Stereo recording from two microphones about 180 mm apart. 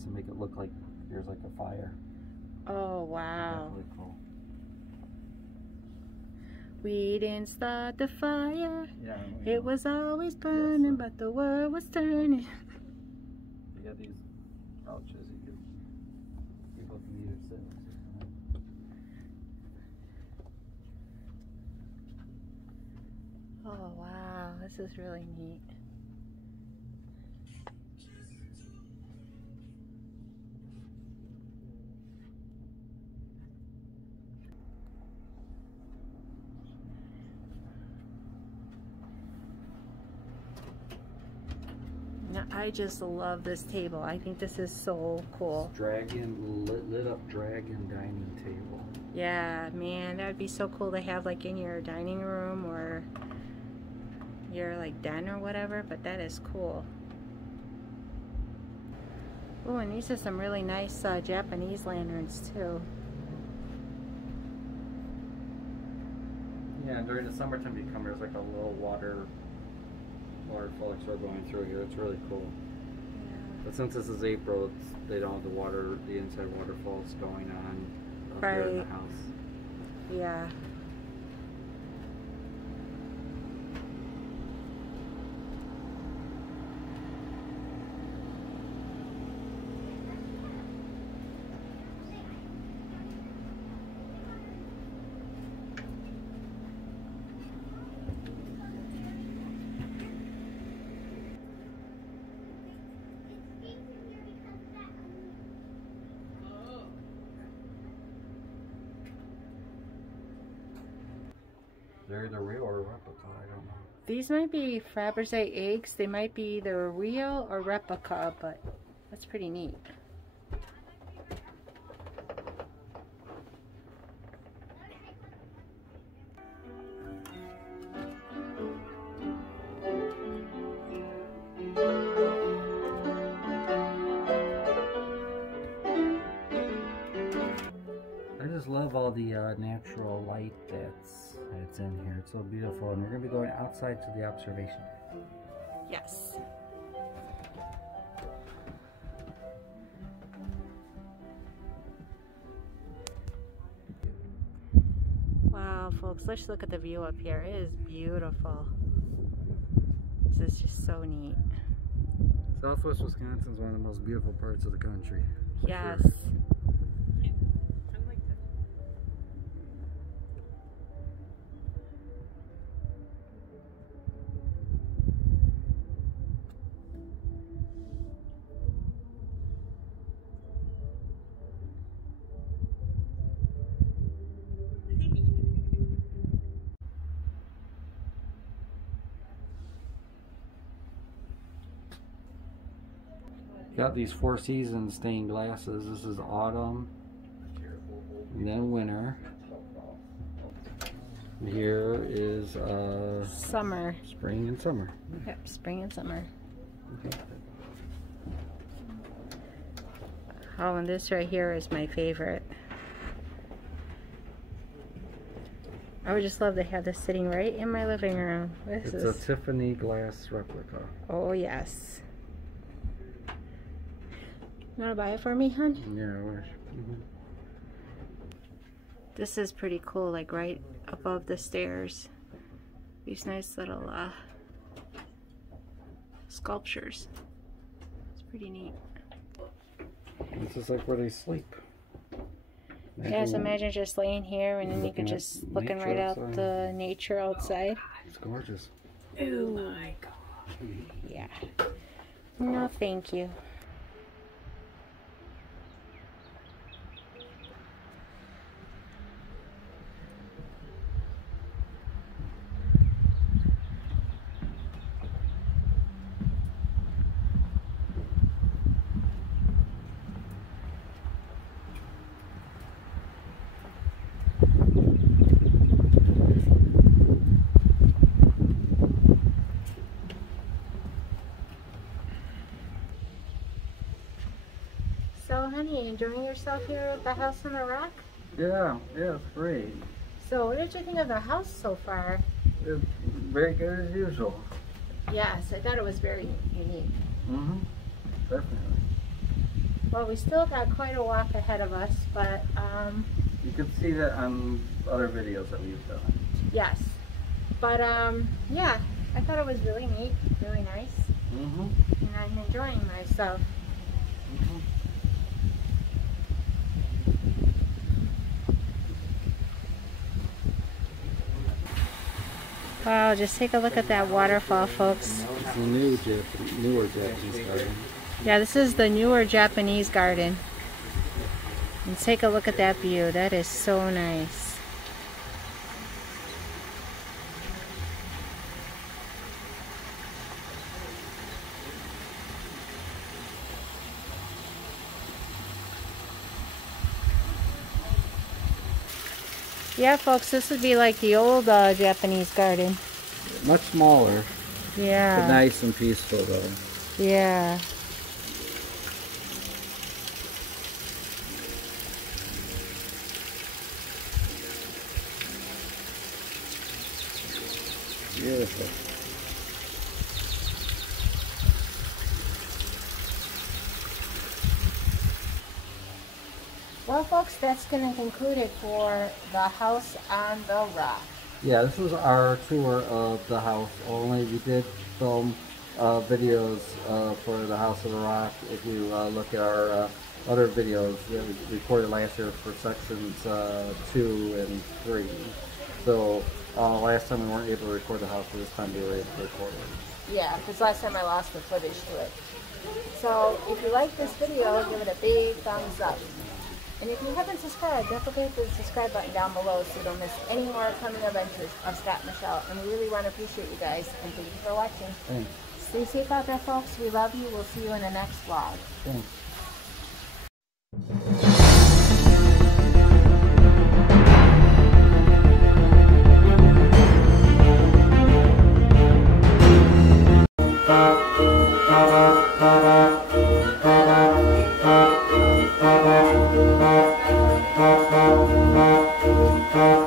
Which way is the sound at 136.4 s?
55° right (ahead or behind).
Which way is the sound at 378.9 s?
20° left (ahead or behind).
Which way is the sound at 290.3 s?
20° left (ahead or behind).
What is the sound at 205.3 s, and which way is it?
A woman's voice, 15° left (ahead or behind).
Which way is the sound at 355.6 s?
90° right.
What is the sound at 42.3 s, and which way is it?
Speech, 15° right (ahead or behind).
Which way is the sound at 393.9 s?
20° right (ahead or behind).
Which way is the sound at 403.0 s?
15° left (ahead or behind).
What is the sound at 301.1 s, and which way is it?
Speech, 20° left (ahead or behind).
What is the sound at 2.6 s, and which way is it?
Speech, 10° right (ahead or behind).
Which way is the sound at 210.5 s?
10° right (ahead or behind).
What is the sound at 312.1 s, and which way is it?
Speech, 15° left (ahead or behind).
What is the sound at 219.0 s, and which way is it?
Speech, 55° right (ahead or behind).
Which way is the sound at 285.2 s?
20° left (ahead or behind).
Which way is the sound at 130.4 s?
35° right (ahead or behind).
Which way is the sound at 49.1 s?
5° right (ahead or behind).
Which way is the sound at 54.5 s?
Centre (ahead or behind).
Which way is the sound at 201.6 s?
35° right (ahead or behind).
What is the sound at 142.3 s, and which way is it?
Speech, 50° left (ahead or behind).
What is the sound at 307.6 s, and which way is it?
Speech, 25° left (ahead or behind).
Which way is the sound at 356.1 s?
65° right (ahead or behind).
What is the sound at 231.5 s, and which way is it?
A woman's voice, 5° right (ahead or behind).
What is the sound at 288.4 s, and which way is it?
Speech, 15° right (ahead or behind).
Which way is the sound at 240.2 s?
45° left (ahead or behind).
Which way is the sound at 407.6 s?
15° left (ahead or behind).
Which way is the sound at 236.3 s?
5° right (ahead or behind).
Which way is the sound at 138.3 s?
65° left (ahead or behind).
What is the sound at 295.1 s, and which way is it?
A woman's voice, 20° left (ahead or behind).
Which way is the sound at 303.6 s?
5° right (ahead or behind).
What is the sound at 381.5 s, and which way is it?
Speech, 20° right (ahead or behind).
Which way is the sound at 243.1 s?
5° left (ahead or behind).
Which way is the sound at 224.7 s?
25° right (ahead or behind).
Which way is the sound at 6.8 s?
10° right (ahead or behind).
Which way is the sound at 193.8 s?
30° right (ahead or behind).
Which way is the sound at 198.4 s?
35° right (ahead or behind).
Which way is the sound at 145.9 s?
30° right (ahead or behind).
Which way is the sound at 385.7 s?
20° right (ahead or behind).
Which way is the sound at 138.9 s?
65° left (ahead or behind).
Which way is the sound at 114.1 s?
10° right (ahead or behind).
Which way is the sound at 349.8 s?
Centre (ahead or behind).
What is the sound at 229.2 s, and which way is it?
A woman's voice, 5° right (ahead or behind).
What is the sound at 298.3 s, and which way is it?
Speech, 5° right (ahead or behind).